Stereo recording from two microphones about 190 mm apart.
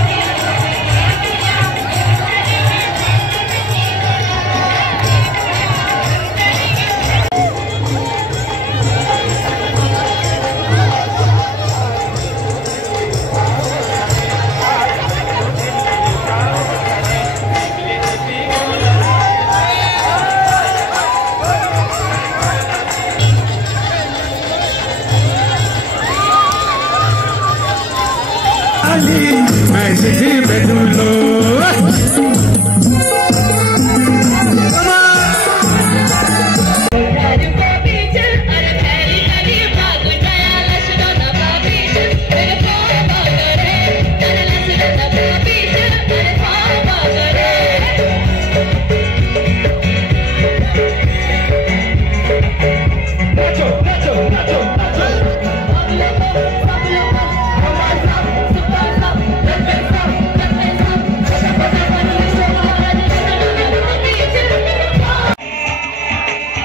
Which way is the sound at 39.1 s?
60° right (ahead or behind).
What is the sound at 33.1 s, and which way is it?
Music, 20° left (ahead or behind).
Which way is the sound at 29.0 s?
5° right (ahead or behind).